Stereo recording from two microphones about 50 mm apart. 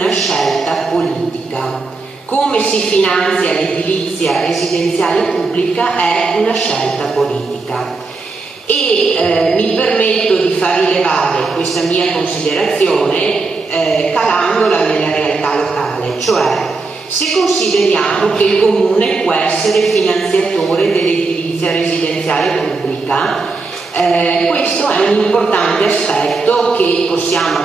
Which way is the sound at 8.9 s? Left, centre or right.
Centre.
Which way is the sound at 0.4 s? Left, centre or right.
Centre.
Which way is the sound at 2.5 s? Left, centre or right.
Left.